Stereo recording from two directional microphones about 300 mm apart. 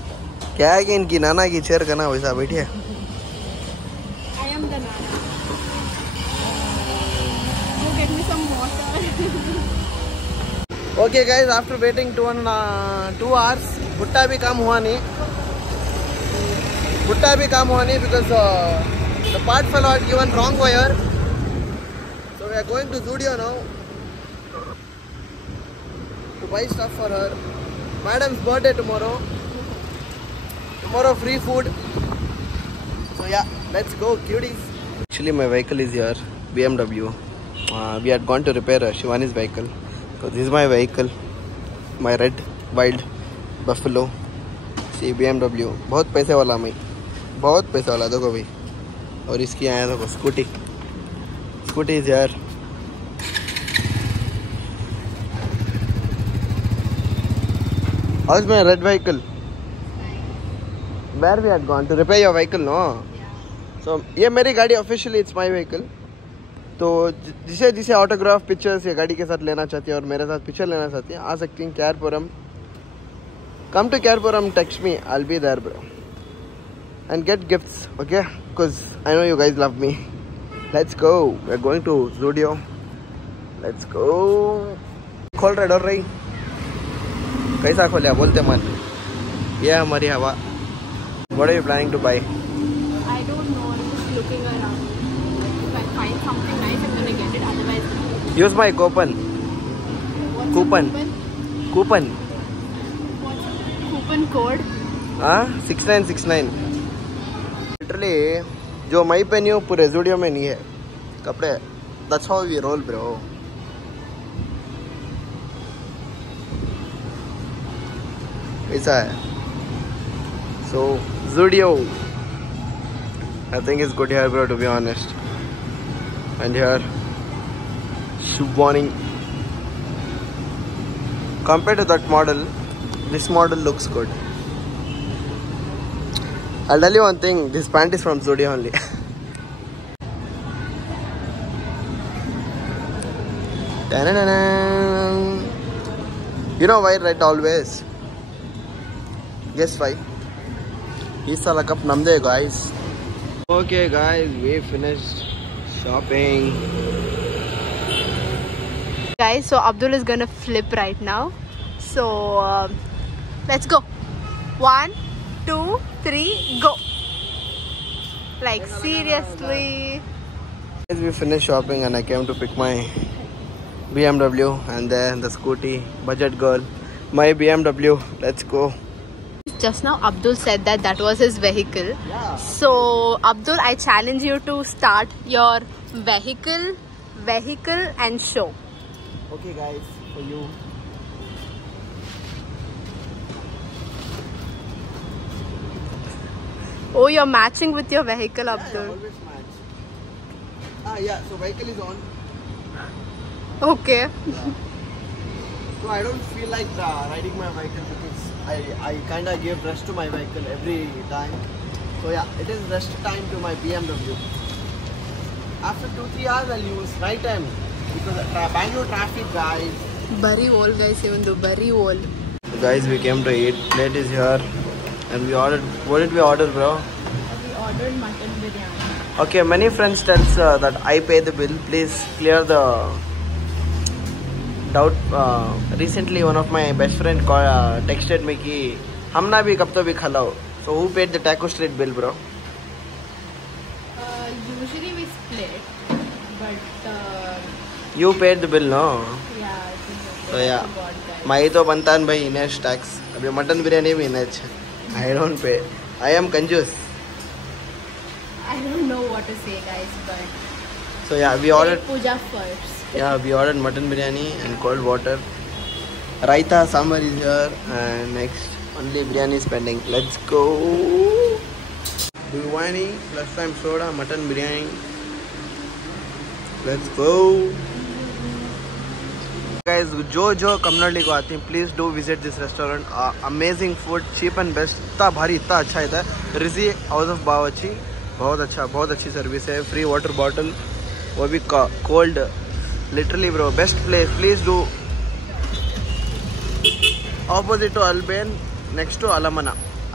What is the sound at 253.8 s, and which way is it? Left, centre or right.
A man's voice, centre.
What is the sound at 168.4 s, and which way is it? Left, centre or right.
Speech, centre.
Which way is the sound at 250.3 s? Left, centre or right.
Centre.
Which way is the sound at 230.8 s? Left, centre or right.
Centre.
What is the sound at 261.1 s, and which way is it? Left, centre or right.
A man's voice, centre.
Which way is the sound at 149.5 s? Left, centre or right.
Centre.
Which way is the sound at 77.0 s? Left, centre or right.
Centre.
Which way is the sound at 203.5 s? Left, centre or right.
Centre.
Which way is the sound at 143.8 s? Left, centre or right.
Centre.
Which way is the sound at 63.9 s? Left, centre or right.
Centre.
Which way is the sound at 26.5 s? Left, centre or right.
Centre.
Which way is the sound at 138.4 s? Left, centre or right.
Centre.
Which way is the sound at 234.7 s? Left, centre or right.
Centre.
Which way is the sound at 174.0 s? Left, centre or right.
Centre.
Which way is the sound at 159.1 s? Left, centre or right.
Centre.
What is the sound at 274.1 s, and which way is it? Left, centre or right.
Speech, centre.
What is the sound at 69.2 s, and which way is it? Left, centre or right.
Speech, centre.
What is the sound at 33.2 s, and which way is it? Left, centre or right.
Speech, centre.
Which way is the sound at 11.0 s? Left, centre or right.
Centre.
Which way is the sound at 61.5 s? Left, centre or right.
Centre.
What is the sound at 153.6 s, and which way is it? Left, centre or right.
Speech, centre.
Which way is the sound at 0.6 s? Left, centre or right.
Centre.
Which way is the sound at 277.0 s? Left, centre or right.
Centre.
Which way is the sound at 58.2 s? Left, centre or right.
Centre.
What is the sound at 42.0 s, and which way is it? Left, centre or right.
Speech, centre.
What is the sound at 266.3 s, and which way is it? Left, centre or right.
A man's voice, centre.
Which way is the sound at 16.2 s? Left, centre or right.
Right.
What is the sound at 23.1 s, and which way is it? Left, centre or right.
Vehicle, centre.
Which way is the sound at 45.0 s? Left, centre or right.
Centre.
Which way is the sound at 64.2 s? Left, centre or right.
Centre.